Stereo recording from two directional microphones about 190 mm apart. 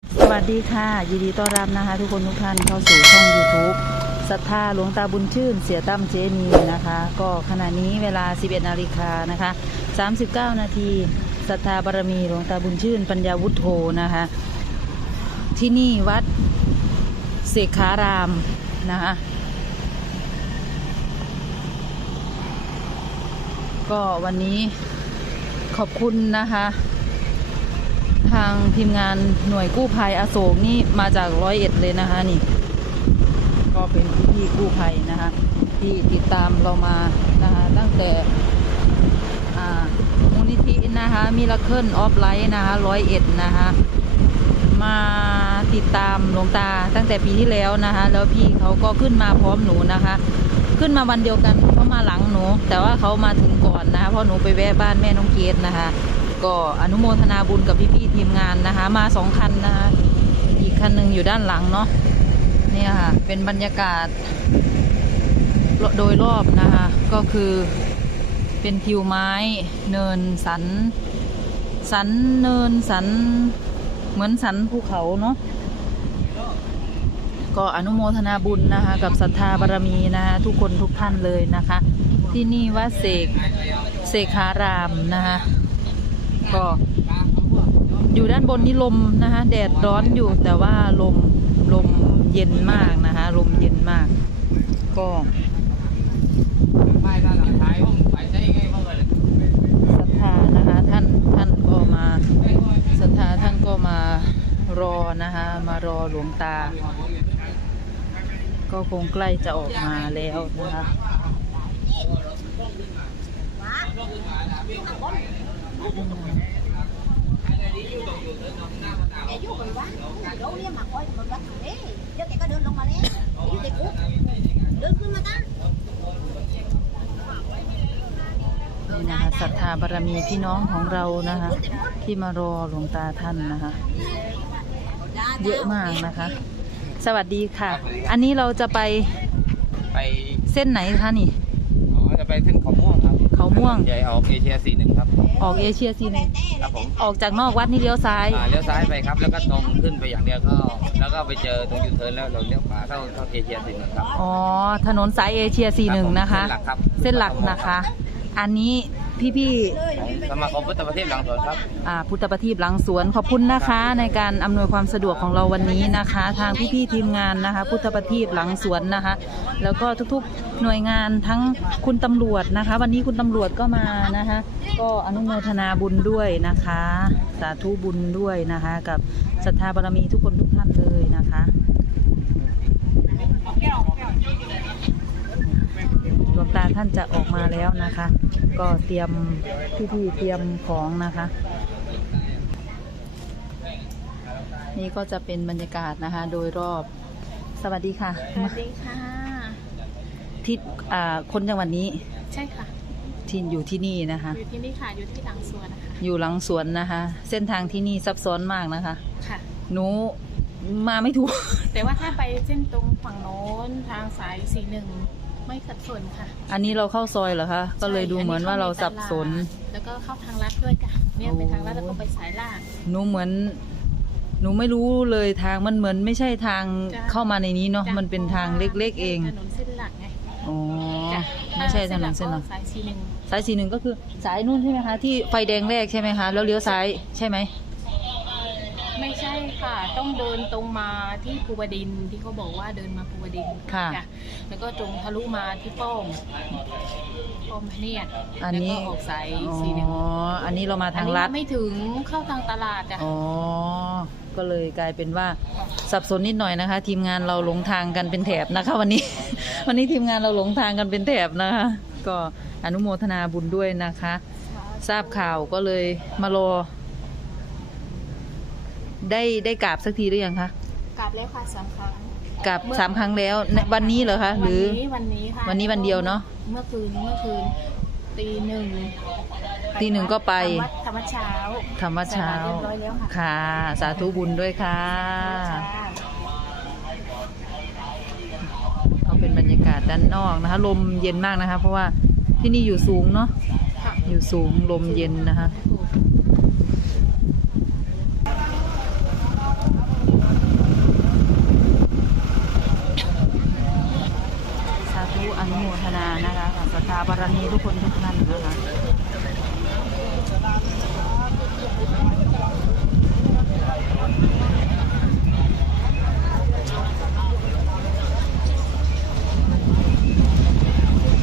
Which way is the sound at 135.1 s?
25° right (ahead or behind).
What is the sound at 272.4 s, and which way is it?
A woman's voice, 5° left (ahead or behind).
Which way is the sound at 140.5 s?
5° right (ahead or behind).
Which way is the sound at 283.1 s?
Centre (ahead or behind).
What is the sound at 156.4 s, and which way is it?
Speech, 15° left (ahead or behind).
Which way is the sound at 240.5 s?
5° right (ahead or behind).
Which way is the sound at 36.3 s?
20° left (ahead or behind).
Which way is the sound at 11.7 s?
Centre (ahead or behind).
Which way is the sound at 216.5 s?
10° left (ahead or behind).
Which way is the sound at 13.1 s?
5° right (ahead or behind).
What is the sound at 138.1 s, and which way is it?
A woman's voice, 5° right (ahead or behind).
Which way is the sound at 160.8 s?
5° left (ahead or behind).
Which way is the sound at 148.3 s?
10° left (ahead or behind).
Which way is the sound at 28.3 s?
5° left (ahead or behind).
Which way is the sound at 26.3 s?
5° left (ahead or behind).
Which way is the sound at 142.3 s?
10° left (ahead or behind).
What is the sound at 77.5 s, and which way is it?
Speech, centre (ahead or behind).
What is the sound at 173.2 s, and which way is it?
Speech, 10° left (ahead or behind).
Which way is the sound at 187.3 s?
15° right (ahead or behind).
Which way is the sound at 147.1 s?
10° right (ahead or behind).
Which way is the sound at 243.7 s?
Centre (ahead or behind).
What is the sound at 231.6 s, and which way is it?
A woman's voice, centre (ahead or behind).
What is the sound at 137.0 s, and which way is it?
Speech, 10° right (ahead or behind).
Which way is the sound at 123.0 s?
10° left (ahead or behind).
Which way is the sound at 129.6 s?
5° right (ahead or behind).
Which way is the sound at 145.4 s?
15° right (ahead or behind).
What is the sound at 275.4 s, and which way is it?
Speech, centre (ahead or behind).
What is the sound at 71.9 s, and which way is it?
Speech, 15° right (ahead or behind).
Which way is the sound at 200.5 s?
10° left (ahead or behind).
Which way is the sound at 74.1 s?
Centre (ahead or behind).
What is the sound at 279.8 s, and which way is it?
Speech, 5° left (ahead or behind).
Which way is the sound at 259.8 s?
20° left (ahead or behind).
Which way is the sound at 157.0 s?
10° right (ahead or behind).